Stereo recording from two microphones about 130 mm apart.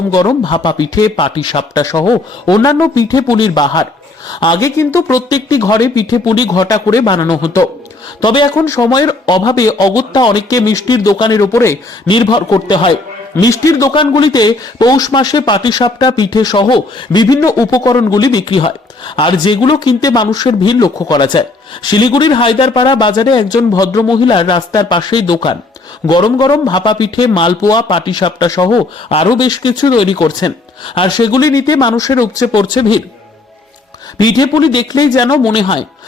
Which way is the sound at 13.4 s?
25° left (ahead or behind).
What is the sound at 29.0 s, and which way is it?
Speech, 45° left (ahead or behind).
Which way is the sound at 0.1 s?
30° left (ahead or behind).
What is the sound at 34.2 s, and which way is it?
Speech, 30° left (ahead or behind).